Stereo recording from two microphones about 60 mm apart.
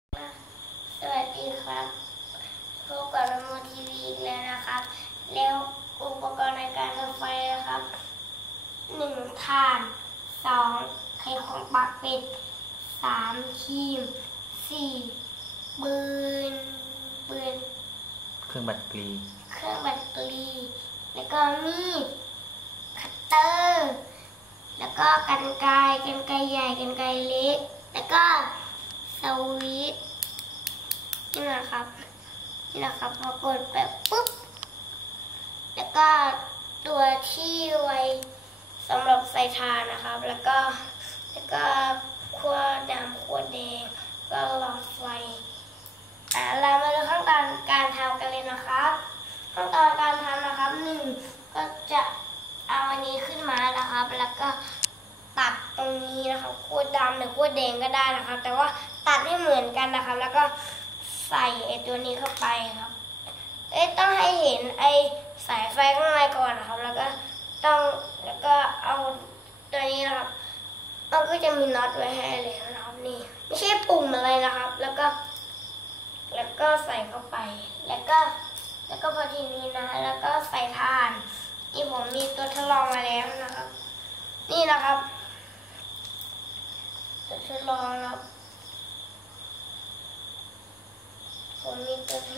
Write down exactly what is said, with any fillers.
สวัสดีครับพบกับนโมทีวีอีกแล้วนะครับแล้วอุปกรณ์ในการทำไฟนะครับหนึ่งถ่านสองไขควงปากเป็ดสามครีมสี่ปืนปืนเครื่องบัดกรีเครื่องบัดกรีแล้วก็มีดคัตเตอร์แล้วก็กรรไกรกรรไกรใหญ่กรรไกรเล็กแล้วก็สวิตช์นี่นะครับนี่นะครับพอกดแบบปุ๊บแล้วก็ตัวที่ไว้สำหรับใส่ถ่านนะครับแล้วก็แล้วก็ขั้วดำขั้วแดงก็หลอดไฟอ่าเรามาดูขั้นตอนการทำกันเลยนะครับขั้นตอนการทำนะครับหนึ่งก็จะเอาอันนี้ขึ้นมานะครับแล้วก็ตัดตรงนี้นะครับขั้วดำหรือขั้วแดงก็ได้นะครับแต่ว่าตัดให้เหมือนกันนะครับแล้วก็ใส่ไอตัวนี้เข้าไปครับเอ้ต้องให้เห็นไอสายไฟข้างในก่อนนะครับแล้วก็ต้องแล้วก็เอาตัวนี้นะครับมันก็จะมีน็อตไว้ให้เลยนะครับนี่ไม่ใช่ปุ่มอะไรนะครับแล้วก็แล้วก็ใส่เข้าไปแล้วก็แล้วก็พอทีนี้นะแล้วก็ใส่ถ่านนี่ผมมีตัวทดลองมาแล้วนะครับนี่นะครับตัวทดลองครับผมมีตัวทด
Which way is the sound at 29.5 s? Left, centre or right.
Centre.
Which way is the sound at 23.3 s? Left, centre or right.
Centre.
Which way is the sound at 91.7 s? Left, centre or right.
Centre.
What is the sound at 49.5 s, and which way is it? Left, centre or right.
A woman's voice, centre.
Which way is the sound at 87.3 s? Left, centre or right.
Centre.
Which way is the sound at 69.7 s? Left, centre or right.
Centre.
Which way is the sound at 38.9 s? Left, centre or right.
Centre.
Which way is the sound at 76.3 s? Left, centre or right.
Centre.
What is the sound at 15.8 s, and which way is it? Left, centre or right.
A woman's voice, right.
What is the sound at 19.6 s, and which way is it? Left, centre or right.
A woman's voice, centre.